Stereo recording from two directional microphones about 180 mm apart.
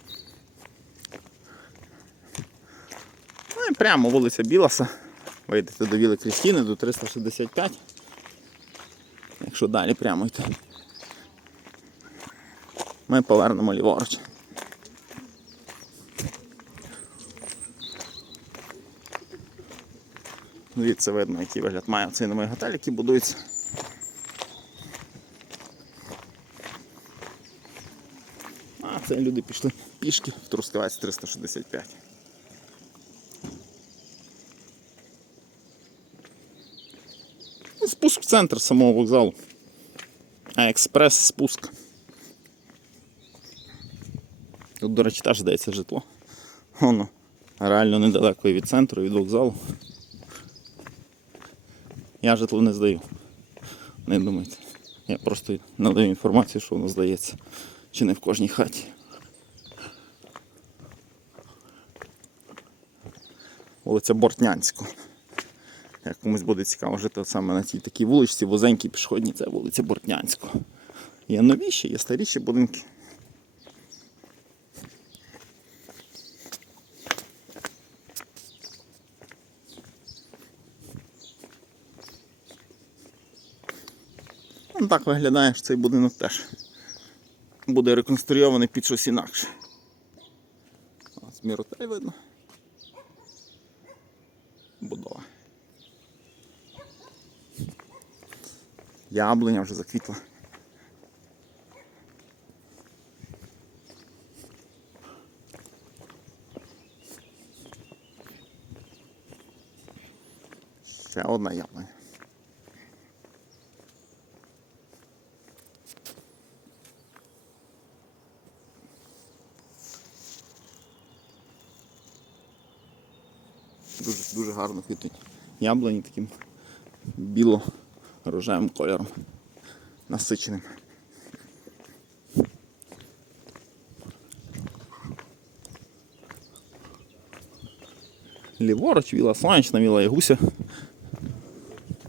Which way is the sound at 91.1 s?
25° right (ahead or behind).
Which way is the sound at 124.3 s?
15° right (ahead or behind).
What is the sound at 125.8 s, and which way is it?
Speech, 50° right (ahead or behind).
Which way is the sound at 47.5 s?
25° right (ahead or behind).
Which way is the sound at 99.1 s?
20° right (ahead or behind).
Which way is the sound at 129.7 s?
25° right (ahead or behind).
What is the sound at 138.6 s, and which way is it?
Speech, 60° right (ahead or behind).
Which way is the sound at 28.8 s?
50° right (ahead or behind).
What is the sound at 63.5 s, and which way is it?
Speech, 30° right (ahead or behind).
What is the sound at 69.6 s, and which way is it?
Speech, 55° right (ahead or behind).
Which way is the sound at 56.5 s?
45° right (ahead or behind).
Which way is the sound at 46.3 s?
20° right (ahead or behind).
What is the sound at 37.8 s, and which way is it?
Speech, 30° right (ahead or behind).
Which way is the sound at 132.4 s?
5° right (ahead or behind).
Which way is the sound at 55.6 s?
30° right (ahead or behind).